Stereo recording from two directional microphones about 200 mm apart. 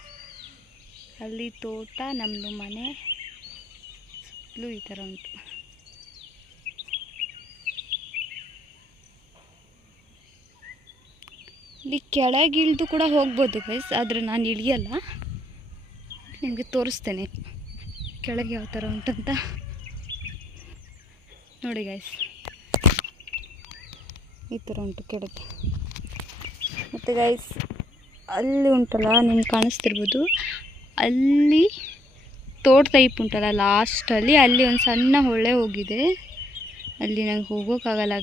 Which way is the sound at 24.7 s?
15° right (ahead or behind).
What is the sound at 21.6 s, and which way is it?
Speech, centre (ahead or behind).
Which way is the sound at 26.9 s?
15° right (ahead or behind).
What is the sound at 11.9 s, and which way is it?
A woman's voice, 35° right (ahead or behind).